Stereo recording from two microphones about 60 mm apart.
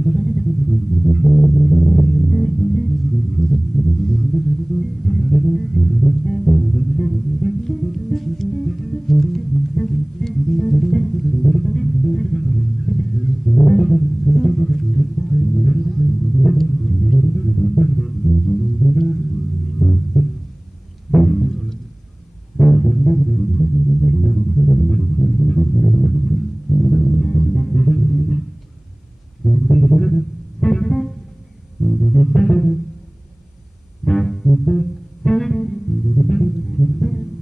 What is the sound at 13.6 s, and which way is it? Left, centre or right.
Bass guitar, centre.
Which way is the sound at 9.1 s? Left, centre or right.
Centre.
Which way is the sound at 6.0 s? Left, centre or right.
Centre.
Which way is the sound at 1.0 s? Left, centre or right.
Centre.